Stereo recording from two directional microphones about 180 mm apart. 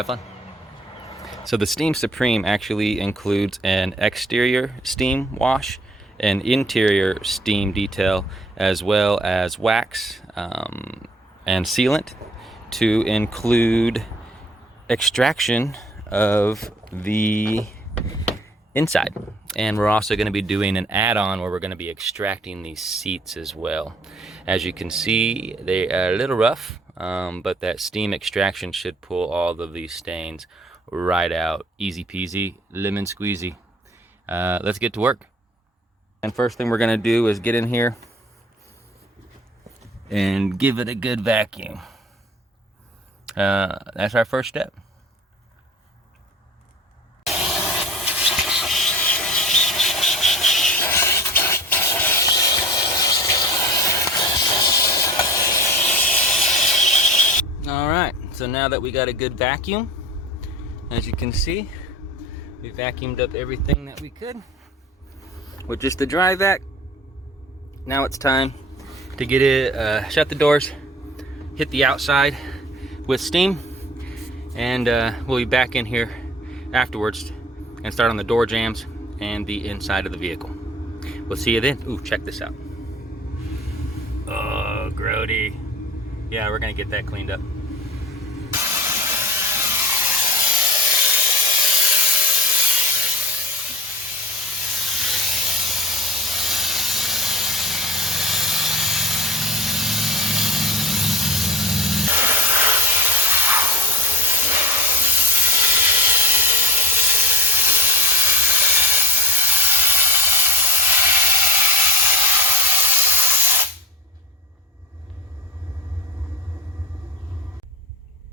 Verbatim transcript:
Have fun. So the Steam Supreme actually includes an exterior steam wash, an interior steam detail, as well as wax um, and sealant to include extraction of the inside. And we're also going to be doing an add-on where we're going to be extracting these seats as well. As you can see, they are a little rough, um, but that steam extraction should pull all of these stains right out. Easy peasy, lemon squeezy. Uh, let's get to work. And first thing we're going to do is get in here and give it a good vacuum. Uh, that's our first step. Alright, so now that we got a good vacuum, as you can see, we vacuumed up everything that we could with just a dry vac. Now it's time to get it, uh, shut the doors, hit the outside with steam, and uh, we'll be back in here afterwards and start on the door jambs and the inside of the vehicle. We'll see you then. Ooh, check this out. Oh, grody. Yeah, we're gonna get that cleaned up.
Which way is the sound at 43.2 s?
5° right (ahead or behind).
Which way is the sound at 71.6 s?
Centre (ahead or behind).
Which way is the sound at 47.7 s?
5° right (ahead or behind).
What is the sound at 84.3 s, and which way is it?
Grunt, 10° right (ahead or behind).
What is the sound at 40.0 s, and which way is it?
Speech, centre (ahead or behind).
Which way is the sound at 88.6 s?
15° right (ahead or behind).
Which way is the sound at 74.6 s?
Centre (ahead or behind).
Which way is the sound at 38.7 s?
15° left (ahead or behind).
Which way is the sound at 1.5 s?
Centre (ahead or behind).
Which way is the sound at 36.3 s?
Centre (ahead or behind).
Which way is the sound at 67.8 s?
15° left (ahead or behind).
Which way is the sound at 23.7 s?
5° right (ahead or behind).